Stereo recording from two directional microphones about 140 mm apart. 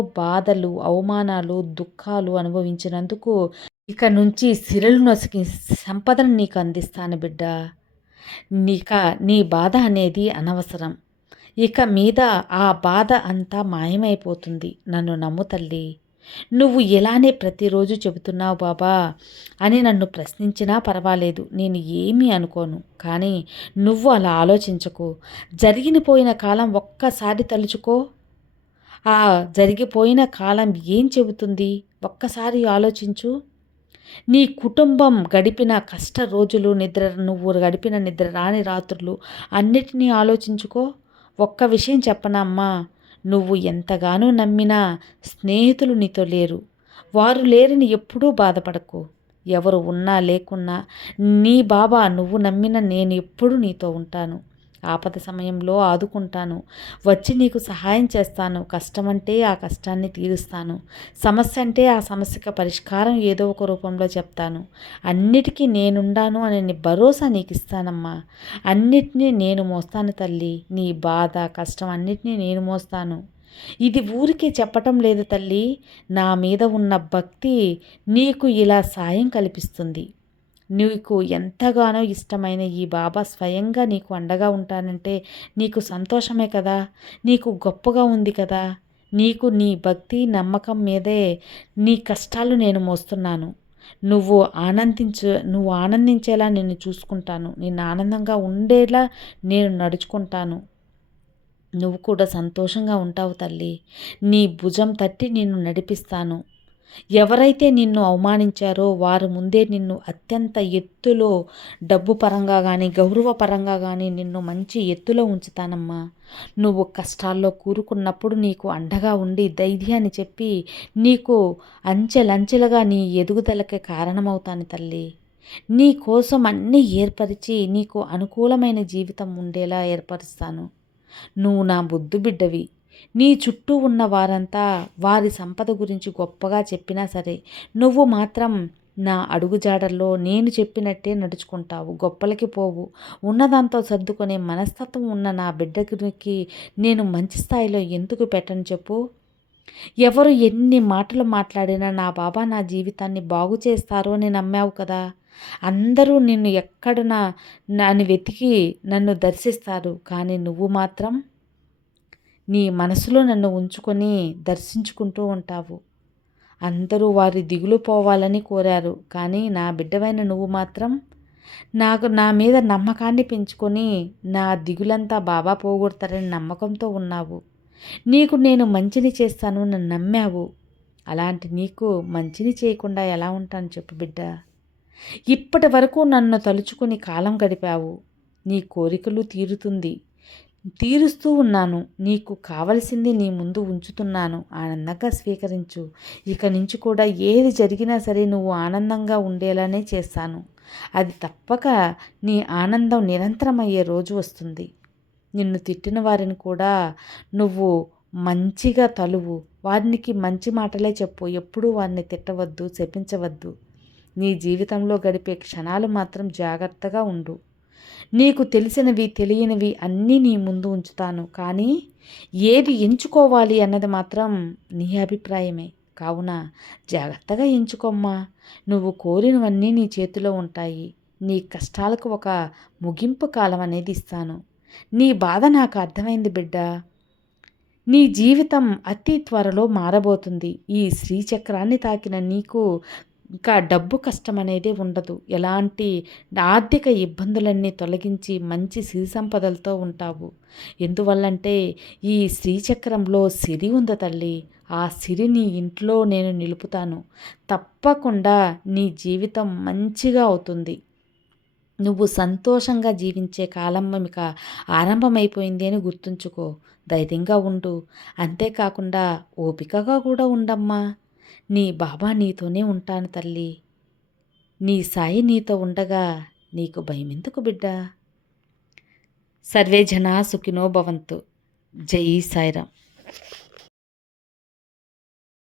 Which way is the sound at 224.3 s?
20° left (ahead or behind).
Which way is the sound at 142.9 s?
35° left (ahead or behind).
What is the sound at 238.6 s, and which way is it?
Speech, 20° left (ahead or behind).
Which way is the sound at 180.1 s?
35° left (ahead or behind).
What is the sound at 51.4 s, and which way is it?
A woman's voice, 40° left (ahead or behind).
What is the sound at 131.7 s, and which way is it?
Speech, 35° left (ahead or behind).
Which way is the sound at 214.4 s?
20° left (ahead or behind).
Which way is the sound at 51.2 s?
25° left (ahead or behind).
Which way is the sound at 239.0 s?
30° left (ahead or behind).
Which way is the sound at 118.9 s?
30° left (ahead or behind).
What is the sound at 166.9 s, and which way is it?
Speech, 35° left (ahead or behind).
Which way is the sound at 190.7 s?
30° left (ahead or behind).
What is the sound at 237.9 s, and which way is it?
Speech, 30° left (ahead or behind).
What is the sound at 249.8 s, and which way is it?
A woman's voice, 30° left (ahead or behind).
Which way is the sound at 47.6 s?
40° left (ahead or behind).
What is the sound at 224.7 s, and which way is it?
A woman's voice, 35° left (ahead or behind).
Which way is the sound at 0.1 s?
35° left (ahead or behind).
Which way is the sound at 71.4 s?
30° left (ahead or behind).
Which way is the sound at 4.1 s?
35° left (ahead or behind).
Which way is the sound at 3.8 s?
20° left (ahead or behind).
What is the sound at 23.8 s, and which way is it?
A woman's voice, 40° left (ahead or behind).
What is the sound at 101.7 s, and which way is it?
A woman's voice, 45° left (ahead or behind).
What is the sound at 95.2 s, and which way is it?
Speech, 40° left (ahead or behind).